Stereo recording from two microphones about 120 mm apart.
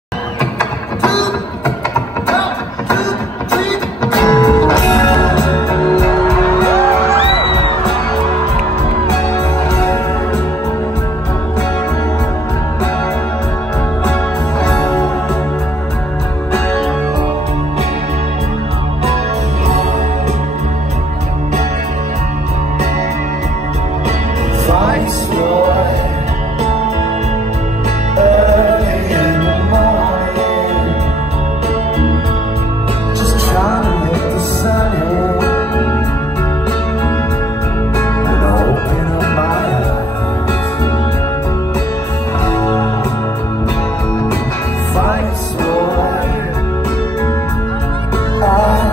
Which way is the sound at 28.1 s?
70° right (ahead or behind).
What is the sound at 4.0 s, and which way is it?
Music, 35° left (ahead or behind).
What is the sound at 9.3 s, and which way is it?
Music, 25° left (ahead or behind).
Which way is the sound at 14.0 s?
10° left (ahead or behind).